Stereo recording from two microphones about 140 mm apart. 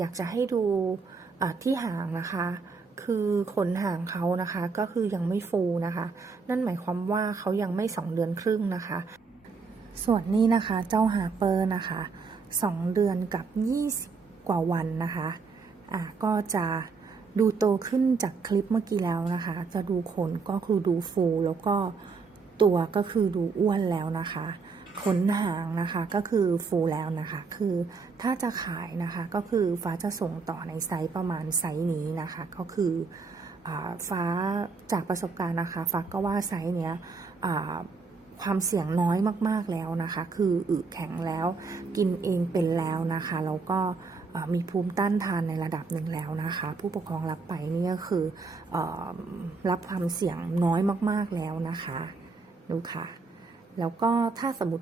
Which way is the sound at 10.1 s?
35° right (ahead or behind).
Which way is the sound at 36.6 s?
25° right (ahead or behind).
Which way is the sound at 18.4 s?
25° right (ahead or behind).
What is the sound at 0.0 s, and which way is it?
A woman's voice, 25° right (ahead or behind).